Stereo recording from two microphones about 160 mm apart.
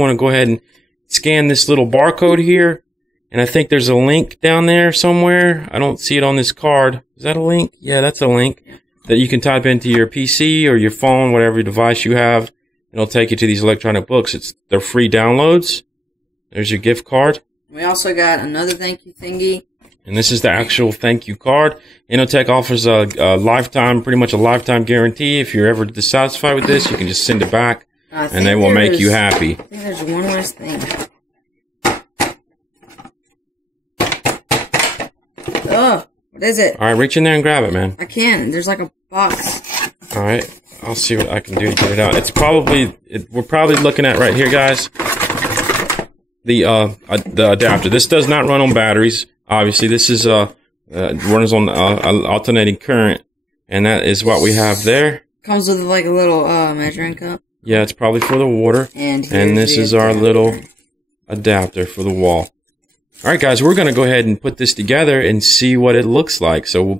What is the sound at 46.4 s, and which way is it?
Speech, centre (ahead or behind).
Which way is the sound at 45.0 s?
15° left (ahead or behind).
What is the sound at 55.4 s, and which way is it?
Speech, 80° left.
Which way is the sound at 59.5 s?
Centre (ahead or behind).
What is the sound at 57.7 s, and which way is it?
Speech, 5° right (ahead or behind).